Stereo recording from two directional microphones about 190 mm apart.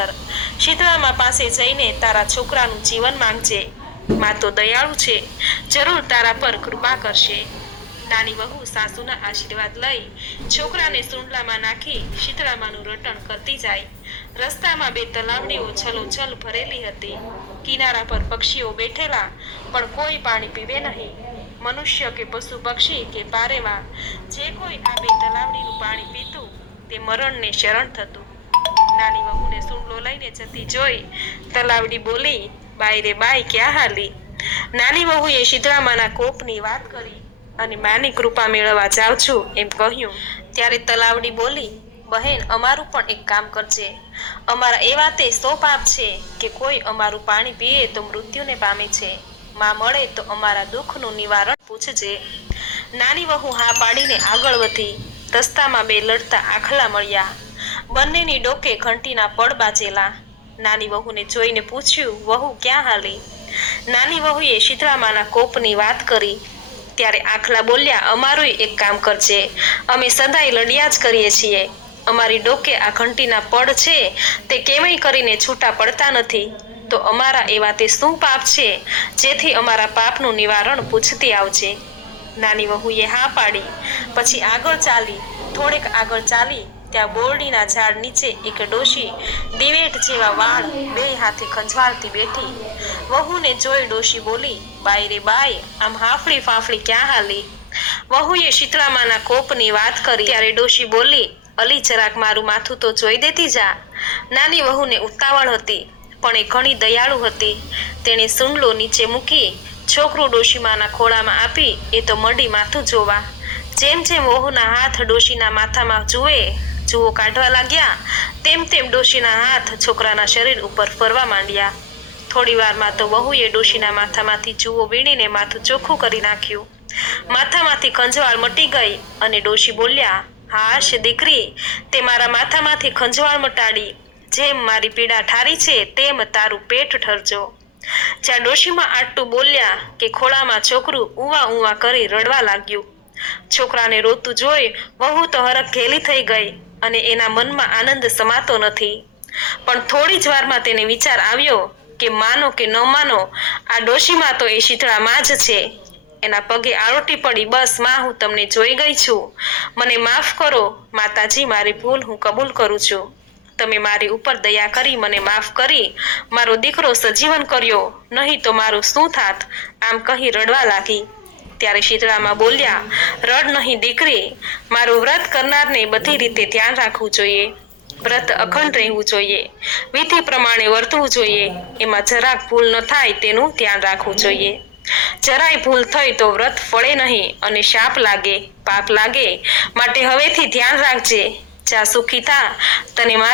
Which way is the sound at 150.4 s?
50° left (ahead or behind).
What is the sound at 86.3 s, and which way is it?
A woman's voice, 25° left (ahead or behind).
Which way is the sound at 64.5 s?
35° left (ahead or behind).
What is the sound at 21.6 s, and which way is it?
A woman's voice, 15° left (ahead or behind).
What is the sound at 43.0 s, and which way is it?
A woman's voice, 25° left (ahead or behind).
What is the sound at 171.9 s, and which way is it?
A woman's voice, 50° left (ahead or behind).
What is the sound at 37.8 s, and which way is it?
A woman's voice, 40° left (ahead or behind).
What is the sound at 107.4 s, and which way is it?
A woman's voice, 40° left (ahead or behind).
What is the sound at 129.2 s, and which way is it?
A woman's voice, 35° left (ahead or behind).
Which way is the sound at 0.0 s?
30° left (ahead or behind).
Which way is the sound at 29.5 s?
55° left (ahead or behind).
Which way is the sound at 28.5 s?
45° left (ahead or behind).